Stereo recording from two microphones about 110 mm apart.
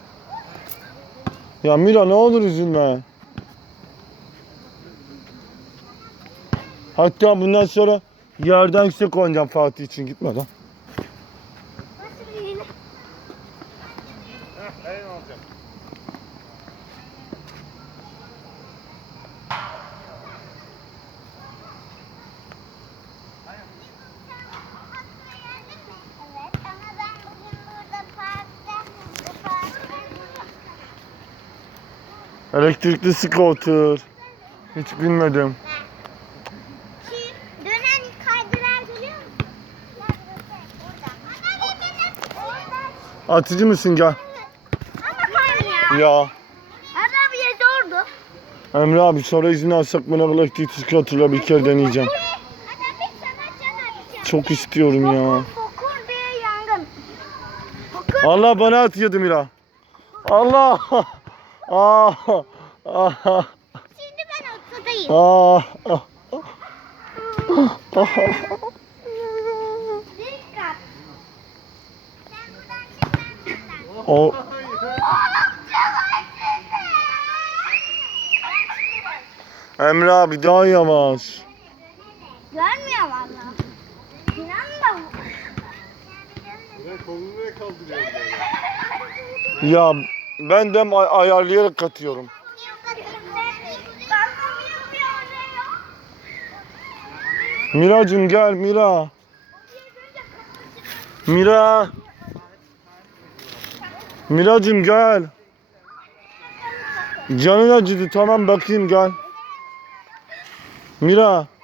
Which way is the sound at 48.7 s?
55° left (ahead or behind).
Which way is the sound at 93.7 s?
25° right (ahead or behind).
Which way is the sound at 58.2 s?
55° left (ahead or behind).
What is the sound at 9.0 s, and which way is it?
Speech, 35° left (ahead or behind).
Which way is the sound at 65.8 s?
60° left (ahead or behind).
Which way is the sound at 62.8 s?
45° left (ahead or behind).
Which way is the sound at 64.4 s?
Centre (ahead or behind).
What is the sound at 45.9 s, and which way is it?
A child's voice, 75° left (ahead or behind).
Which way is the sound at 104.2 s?
40° left (ahead or behind).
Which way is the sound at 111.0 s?
55° left (ahead or behind).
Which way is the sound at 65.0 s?
65° left (ahead or behind).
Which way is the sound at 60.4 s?
30° left (ahead or behind).